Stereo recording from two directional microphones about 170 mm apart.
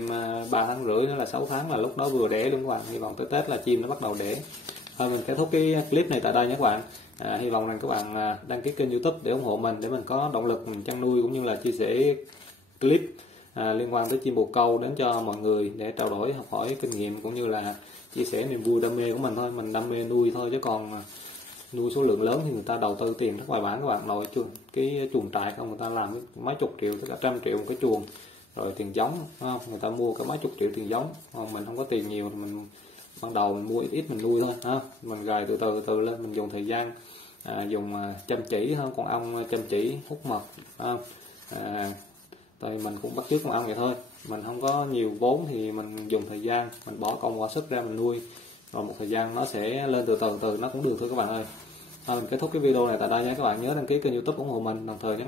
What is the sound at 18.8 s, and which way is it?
Speech, 40° left (ahead or behind).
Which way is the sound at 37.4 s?
40° left (ahead or behind).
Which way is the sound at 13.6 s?
40° left (ahead or behind).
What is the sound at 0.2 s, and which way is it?
Speech, 40° left (ahead or behind).